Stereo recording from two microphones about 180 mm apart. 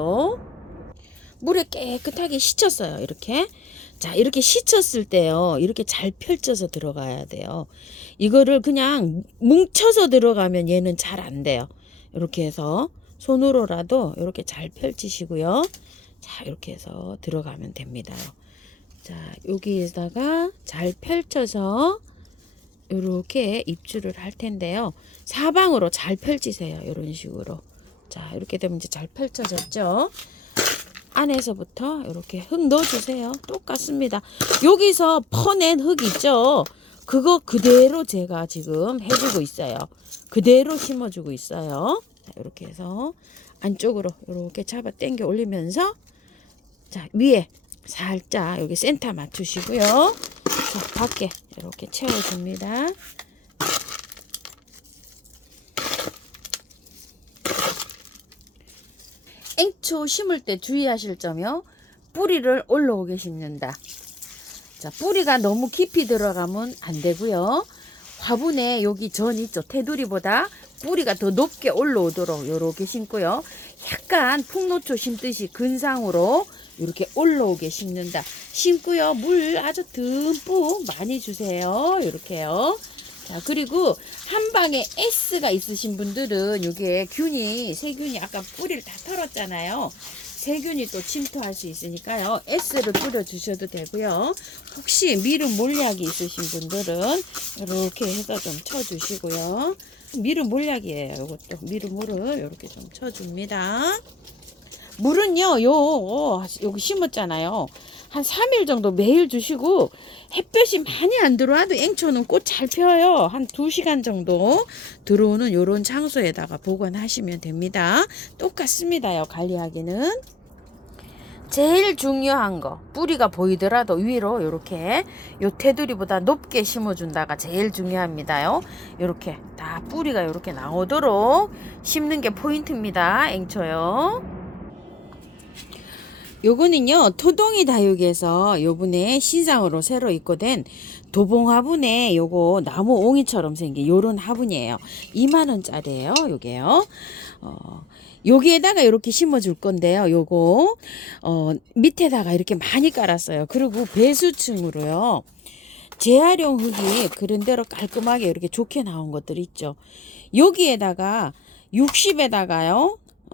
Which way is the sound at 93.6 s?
80° left.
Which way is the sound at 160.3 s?
45° left (ahead or behind).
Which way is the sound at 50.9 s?
40° left (ahead or behind).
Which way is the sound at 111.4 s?
70° left (ahead or behind).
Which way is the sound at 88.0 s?
40° left (ahead or behind).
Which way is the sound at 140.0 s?
50° left (ahead or behind).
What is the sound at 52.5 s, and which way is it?
A woman's voice, 50° left (ahead or behind).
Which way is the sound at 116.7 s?
65° left (ahead or behind).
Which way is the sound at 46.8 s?
40° left (ahead or behind).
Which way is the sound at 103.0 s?
80° left.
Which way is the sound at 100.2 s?
35° left (ahead or behind).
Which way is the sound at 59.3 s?
15° left (ahead or behind).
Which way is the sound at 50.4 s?
15° left (ahead or behind).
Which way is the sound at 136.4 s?
60° left (ahead or behind).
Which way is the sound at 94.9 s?
60° left (ahead or behind).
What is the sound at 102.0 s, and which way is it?
Speech, 50° left (ahead or behind).